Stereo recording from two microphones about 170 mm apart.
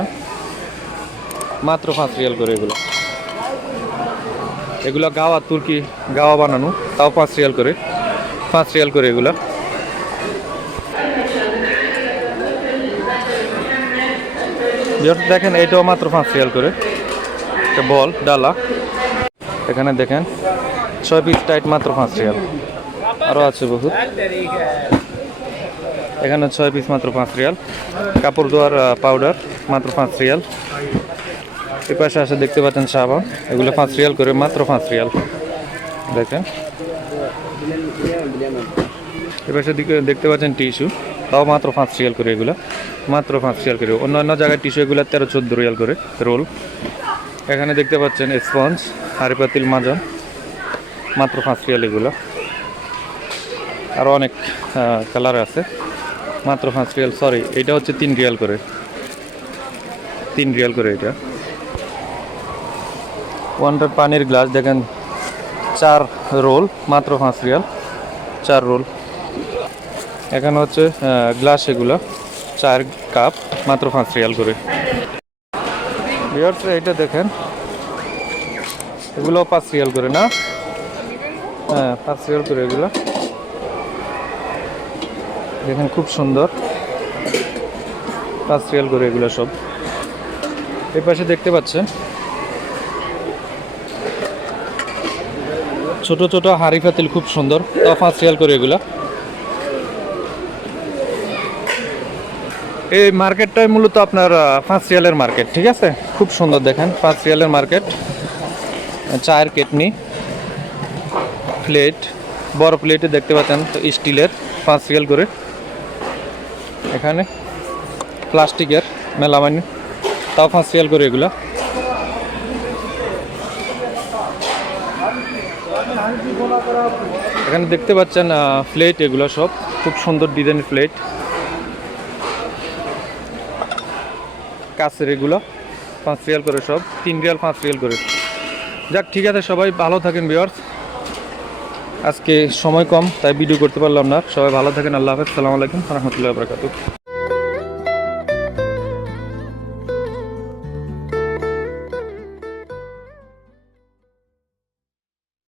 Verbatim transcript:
মাত্র পাঁচ রিয়াল করে এগুলো। এগুলো গাওয়া তুর্কি গাওয়া বানানো, তাও পাঁচ রিয়াল করে, পাঁচ রিয়াল করে এগুলা। দেখেন এটাও মাত্র পাঁচ রিয়াল করে একটা বল ডালা। এখানে দেখেন ছয় পিস টাইট মাত্র পাঁচ রিয়াল। আরও আছে বহুত, এখানে ছয় পিস মাত্র পাঁচ রিয়াল। কাপড় ধোয়ার পাউডার মাত্র পাঁচ রিয়াল। এ পাশে আসে দেখতে পাচ্ছেন সাবান, এগুলো পাঁচ রিয়াল করে, মাত্র পাঁচ রিয়াল। দেখেন এ পাশে দিকে দেখতে পাচ্ছেন টিস্যু, তাও মাত্র পাঁচ রিয়াল করে এগুলো, মাত্র পাঁচ রিয়াল করে। অন্যান্য জায়গায় টিস্যু এগুলো তেরো চোদ্দো রিয়াল করে রোল। এখানে দেখতে পাচ্ছেন স্পঞ্জ, হাঁড়ি পাতিল মাজন, মাত্র পাঁচ রিয়াল এগুলো। আরও অনেক কালার আছে, মাত্র পাঁচ রিয়াল। সরি, এটা হচ্ছে তিন রিয়াল করে, তিন রিয়াল করে এটা। ওয়ান্টার পানির গ্লাস দেখেন চার রোল, মাত্র পাঁচ রিয়াল, চার রোল। এখানে হচ্ছে গ্লাস এগুলো চার কাপ, মাত্র পাঁচ রিয়াল করে। ভিউয়ার্স এইটা দেখেন, এগুলো পাঁচ রিয়াল করে না? হ্যাঁ, পাঁচ রিয়াল করে এগুলো। দেখেন খুব সুন্দর, পাঁচ রিয়াল করে এগুলো সব। এই পাশে দেখতে পাচ্ছেন ছোট ছোট হাঁড়ি পাতিল, খুব সুন্দর, তাও পাঁচ রিয়াল করে এগুলা। এই মার্কেটটাই মূলত আপনার পাঁচ রিয়ালের মার্কেট, ঠিক আছে? খুব সুন্দর দেখেন, পাঁচ রিয়ালের মার্কেট। চায়ের কেটনি, প্লেট, বড় প্লেটে দেখতে পাচ্ছেন স্টিলের, পাঁচ রিয়াল করে। এখানে প্লাস্টিকের মেলামাইন, তাও পাঁচ রিয়াল করে এগুলা। এখানে দেখতে পাচ্ছেন প্লেট, এগুলো সব খুব সুন্দর ডিজাইনের প্লেট, কাছের এগুলো পাঁচ রিয়াল করে সব, তিন রিয়াল পাঁচ রিয়াল করে। যাক, ঠিক আছে, সবাই ভালো থাকেন ভিউয়ার্স। আজকে সময় কম তাই ভিডিও করতে পারলাম না। সবাই ভালো থাকেন, আল্লাহ হাফেজ, আসসালামু আলাইকুম ওয়া রাহমাতুল্লাহি ওয়া বারাকাতুহু।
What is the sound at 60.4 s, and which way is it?
Speech, 20° left (ahead or behind).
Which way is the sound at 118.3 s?
20° left (ahead or behind).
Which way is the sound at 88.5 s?
15° left (ahead or behind).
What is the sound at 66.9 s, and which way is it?
Speech, 20° left (ahead or behind).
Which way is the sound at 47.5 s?
20° left (ahead or behind).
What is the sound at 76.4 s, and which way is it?
Speech, 15° left (ahead or behind).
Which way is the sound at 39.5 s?
15° left (ahead or behind).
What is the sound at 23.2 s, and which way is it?
Speech, 30° left (ahead or behind).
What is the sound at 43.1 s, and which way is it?
Speech, 5° left (ahead or behind).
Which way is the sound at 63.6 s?
25° left (ahead or behind).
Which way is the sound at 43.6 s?
20° left (ahead or behind).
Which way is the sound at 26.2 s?
20° left (ahead or behind).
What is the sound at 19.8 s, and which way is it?
A man's voice, 15° left (ahead or behind).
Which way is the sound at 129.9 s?
15° left (ahead or behind).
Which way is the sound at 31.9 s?
20° left (ahead or behind).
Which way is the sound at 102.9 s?
10° left (ahead or behind).